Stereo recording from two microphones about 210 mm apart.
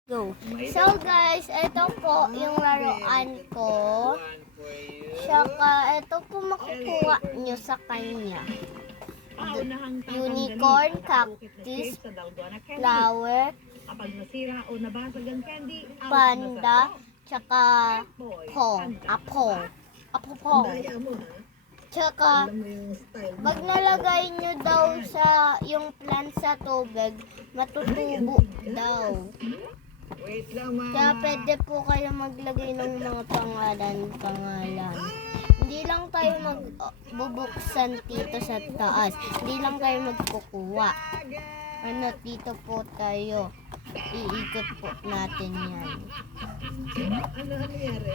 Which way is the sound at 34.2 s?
40° right (ahead or behind).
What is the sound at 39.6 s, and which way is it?
Speech, 50° right (ahead or behind).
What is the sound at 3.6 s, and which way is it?
Speech, 40° right (ahead or behind).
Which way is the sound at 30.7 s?
55° right (ahead or behind).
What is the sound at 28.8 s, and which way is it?
Speech, 60° right (ahead or behind).